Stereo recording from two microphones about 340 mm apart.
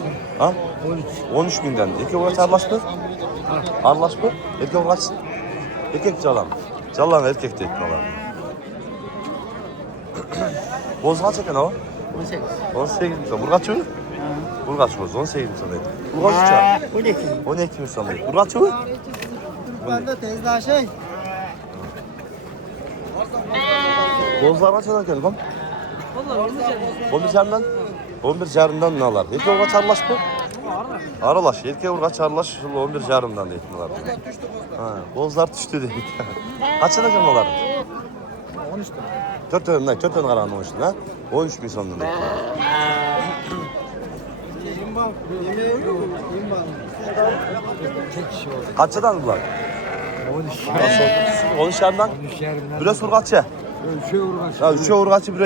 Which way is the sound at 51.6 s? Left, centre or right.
Centre.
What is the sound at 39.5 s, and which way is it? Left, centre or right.
Speech, centre.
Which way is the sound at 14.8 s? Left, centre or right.
Centre.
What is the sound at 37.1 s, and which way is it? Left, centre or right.
Sheep, right.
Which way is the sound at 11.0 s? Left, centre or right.
Centre.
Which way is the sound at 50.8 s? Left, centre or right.
Left.